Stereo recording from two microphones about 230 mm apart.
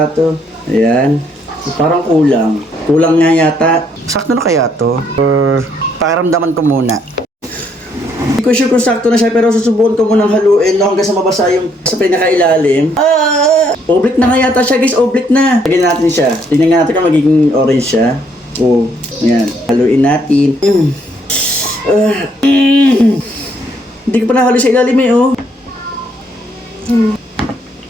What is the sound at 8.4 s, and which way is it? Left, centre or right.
A man's voice, centre.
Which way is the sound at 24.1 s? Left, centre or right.
Centre.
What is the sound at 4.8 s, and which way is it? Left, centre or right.
Speech, right.